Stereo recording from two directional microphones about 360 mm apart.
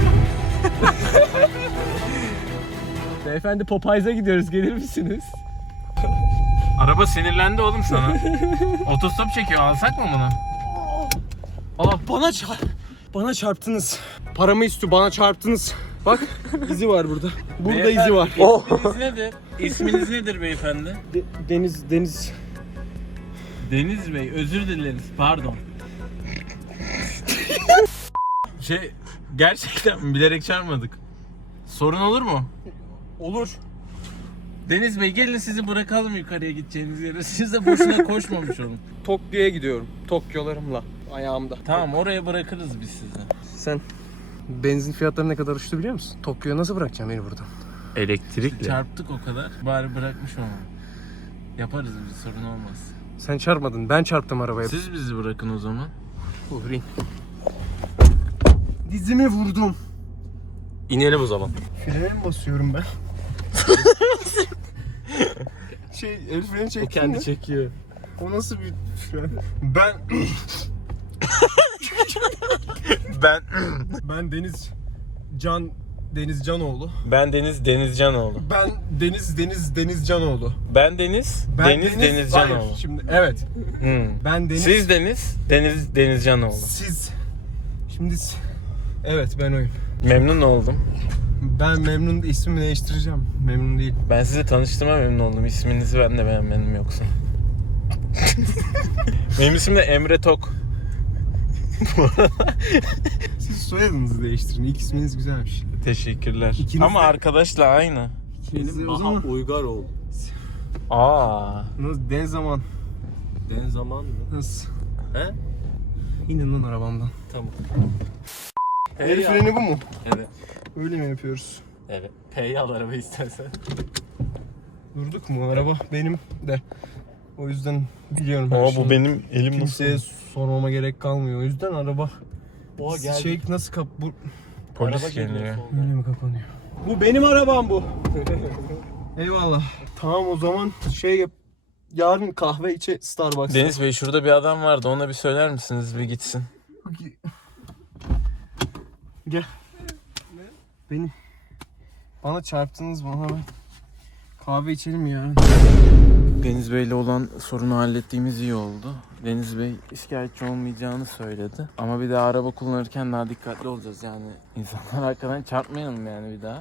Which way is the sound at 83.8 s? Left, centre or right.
Left.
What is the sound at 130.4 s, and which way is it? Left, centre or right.
Speech, centre.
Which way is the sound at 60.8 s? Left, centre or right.
Centre.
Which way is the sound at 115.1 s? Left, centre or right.
Left.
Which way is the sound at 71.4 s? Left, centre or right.
Centre.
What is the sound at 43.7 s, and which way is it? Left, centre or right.
Speech, centre.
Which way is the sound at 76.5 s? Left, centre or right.
Centre.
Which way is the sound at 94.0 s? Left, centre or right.
Left.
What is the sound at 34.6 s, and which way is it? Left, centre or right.
A man's voice, centre.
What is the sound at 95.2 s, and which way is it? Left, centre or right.
Speech, left.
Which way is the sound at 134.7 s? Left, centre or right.
Centre.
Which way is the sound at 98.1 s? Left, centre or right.
Left.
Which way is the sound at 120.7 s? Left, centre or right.
Left.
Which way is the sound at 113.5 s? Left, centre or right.
Centre.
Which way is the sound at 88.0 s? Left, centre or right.
Centre.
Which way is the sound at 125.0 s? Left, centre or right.
Left.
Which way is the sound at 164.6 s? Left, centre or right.
Centre.